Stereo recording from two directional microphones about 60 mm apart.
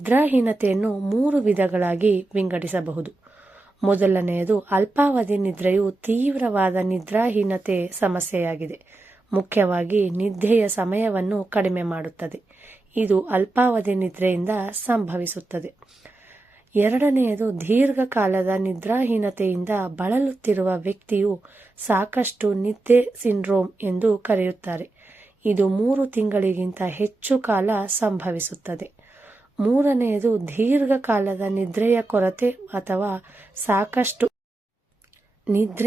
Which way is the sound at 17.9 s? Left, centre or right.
Right.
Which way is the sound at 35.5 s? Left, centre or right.
Right.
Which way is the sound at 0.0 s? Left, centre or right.
Right.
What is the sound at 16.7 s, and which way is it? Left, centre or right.
Speech, right.